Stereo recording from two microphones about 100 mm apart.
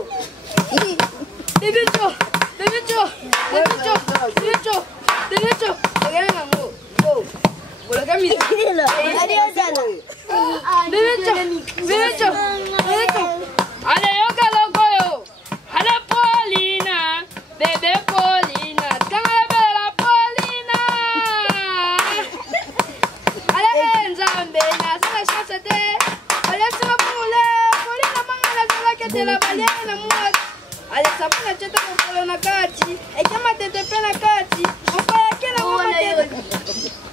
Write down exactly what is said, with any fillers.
내려줘, 내려줘, 내려줘, 내려줘, 내려줘. 내가 뭐, 뭐, 뭐라 갑니다. 내려잖아. 내려줘, 내려줘, 내려줘. 아래요 가라고요. 하나 폴리나, 네네 폴리나, 장아베라 폴리나. 아래 잠베나 사라 샤샤데. 알레스가 불래, 폴리나 망아라 살아게 la balena muat. Alisapuna cheta kwa na kati. Ekama tete pena kati. Opa yakela mama tete.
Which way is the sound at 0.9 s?
10° right (ahead or behind).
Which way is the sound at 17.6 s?
5° right (ahead or behind).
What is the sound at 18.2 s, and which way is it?
Music, 5° left (ahead or behind).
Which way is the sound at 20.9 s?
5° left (ahead or behind).